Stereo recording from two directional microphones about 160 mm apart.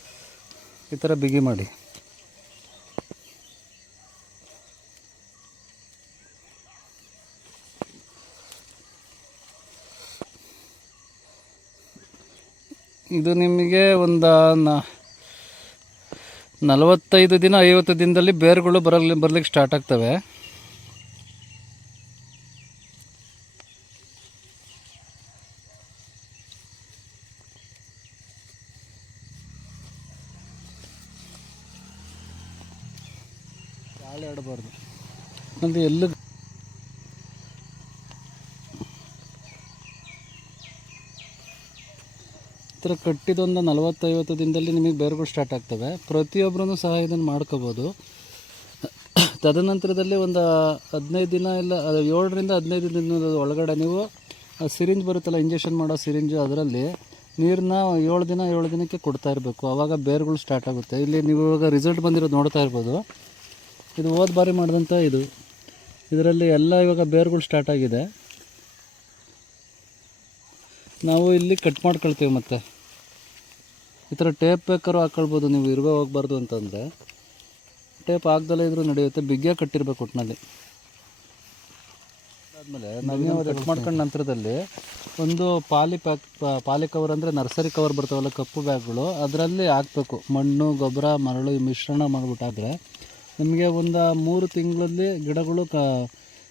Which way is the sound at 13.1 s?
15° right (ahead or behind).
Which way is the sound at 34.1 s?
15° left (ahead or behind).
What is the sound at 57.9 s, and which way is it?
Speech, 30° left (ahead or behind).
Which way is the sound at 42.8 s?
25° left (ahead or behind).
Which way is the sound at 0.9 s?
15° right (ahead or behind).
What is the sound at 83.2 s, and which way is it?
Speech, 35° left (ahead or behind).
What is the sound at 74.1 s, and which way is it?
Speech, 25° left (ahead or behind).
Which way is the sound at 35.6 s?
10° left (ahead or behind).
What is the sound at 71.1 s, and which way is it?
Speech, 45° left (ahead or behind).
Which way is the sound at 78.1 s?
30° left (ahead or behind).